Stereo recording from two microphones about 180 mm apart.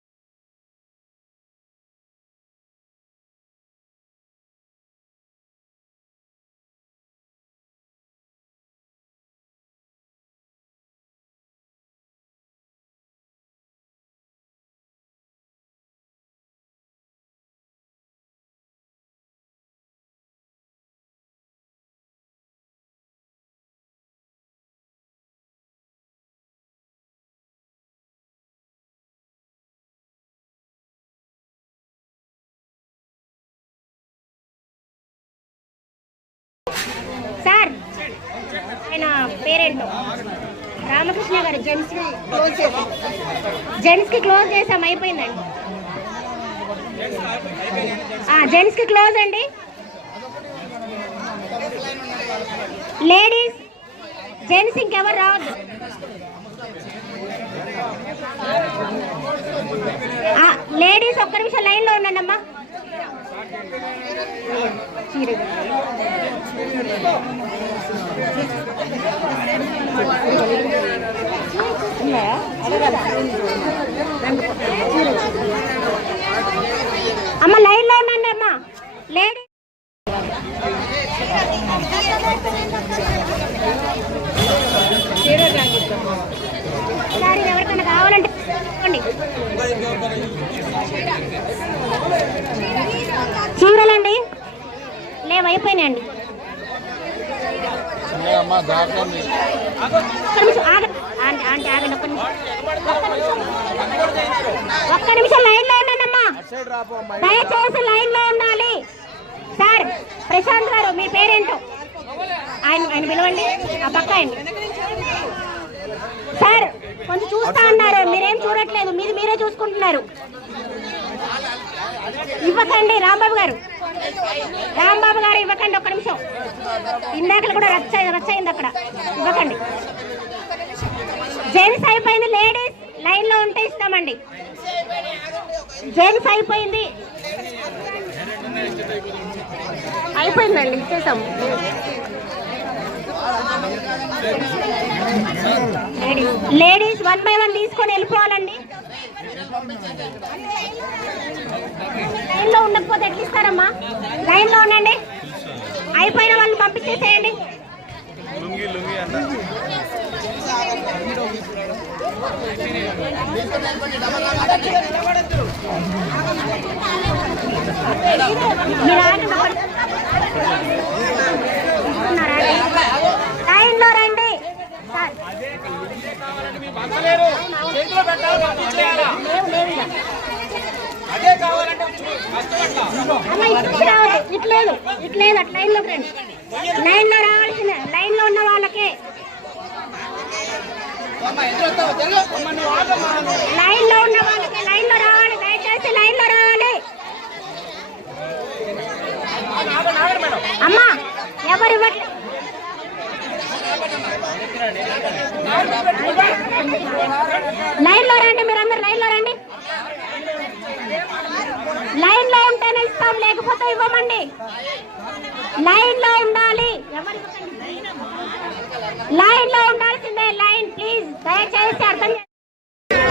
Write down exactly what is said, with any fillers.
sir ఆయన పేరేంటో రామకృష్ణ గారు జెంట్స్కి క్లోజ్ చేసాం జెంట్స్కి క్లోజ్ చేసాం అయిపోయిందండి జెంట్స్కి క్లోజ్ అండి లేడీస్ జెంట్స్ ఇంకెవరు రావద్దు లేడీస్ ఒక్క నిమిషం లైన్లో ఉండండి అమ్మా అమ్మ లైన్లో ఉండండి అమ్మా లేడీ ఎవరికైనా కావాలంటే చీరలండి లేవైపోయినాయండి ఆంటీ ఆగండి ఒక్క నిమిషం ఒక్క నిమిషం లైన్లో ఉన్నానమ్మా దయచేసి లైన్లో ఉండాలి సార్ ప్రశాంత్ గారు మీ పేరేంటో ఆయన ఆయన పిలవండి ఆ పక్క అండి సార్ కొంచెం చూస్తా ఉన్నారు మీరేం చూడట్లేదు మీది మీరే చూసుకుంటున్నారు ఇవ్వకండి రాంబాబు గారు రాంబాబు గారు ఇవ్వకండి ఒక్క నిమిషం ఇందాకలు కూడా రచ్చ రచ్చయింది అక్కడ ఇవ్వకండి జెంట్స్ అయిపోయింది లేడీస్ లైన్లో ఉంటే ఇస్తామండి జెంట్స్ అయిపోయింది అయిపోయిందండి ఇచ్చేసాము లేడీస్ వన్ బై వన్ తీసుకొని వెళ్ళిపోవాలండి లైన్లో ఉండకపోతే ఎట్లా ఇస్తారమ్మా లైన్లో ఉండండి అయిపోయిన వాళ్ళు పంపించేసేయండి లైన్లో రండి ఇట్లేదు ఇట్లేదు అట్లా లైన్లో రండి లైన్లో రావాల్సిన లైన్లో ఉన్న వాళ్ళకే లైన్లో ఉన్న వాళ్ళకి లైన్లో రావాలి దయచేసి లైన్లో రావాలి అమ్మా ఎవరు ఇవ్వట్లేదు లైన్లో రండి మీరందరూ లైన్లో రండి లైన్లో ఉంటేనే ఇస్తాం లేకపోతే ఇవ్వమండి లైన్లో ఉండాలి లైన్లో ఉండాల్సిందే లైన్ ప్లీజ్ దయచేసి అర్థం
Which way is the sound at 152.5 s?
30° left (ahead or behind).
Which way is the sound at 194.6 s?
40° left (ahead or behind).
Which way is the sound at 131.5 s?
35° left (ahead or behind).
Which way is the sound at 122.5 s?
20° left (ahead or behind).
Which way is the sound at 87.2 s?
35° left (ahead or behind).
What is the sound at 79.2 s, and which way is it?
Speech, 45° left (ahead or behind).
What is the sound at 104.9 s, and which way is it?
Speech, 35° left (ahead or behind).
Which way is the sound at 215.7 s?
30° left (ahead or behind).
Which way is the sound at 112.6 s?
30° left (ahead or behind).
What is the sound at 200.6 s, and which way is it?
A child's voice, 25° left (ahead or behind).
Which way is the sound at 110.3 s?
25° left (ahead or behind).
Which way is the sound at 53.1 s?
40° left (ahead or behind).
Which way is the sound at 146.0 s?
35° left (ahead or behind).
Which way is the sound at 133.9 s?
40° left (ahead or behind).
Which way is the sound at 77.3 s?
30° left (ahead or behind).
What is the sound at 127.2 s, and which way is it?
A child's voice, 45° left (ahead or behind).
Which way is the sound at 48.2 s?
50° left (ahead or behind).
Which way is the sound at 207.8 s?
25° left (ahead or behind).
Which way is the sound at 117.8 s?
35° left (ahead or behind).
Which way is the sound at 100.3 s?
30° left (ahead or behind).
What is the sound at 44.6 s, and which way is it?
A woman's voice, 45° left (ahead or behind).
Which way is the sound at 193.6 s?
35° left (ahead or behind).